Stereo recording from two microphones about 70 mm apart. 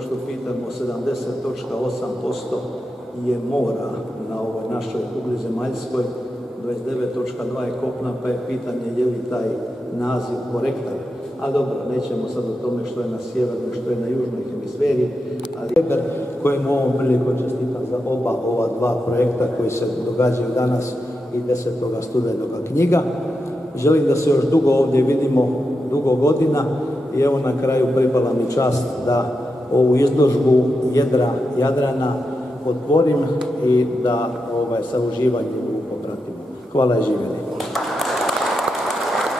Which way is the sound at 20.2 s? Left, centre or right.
Left.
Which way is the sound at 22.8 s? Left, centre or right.
Left.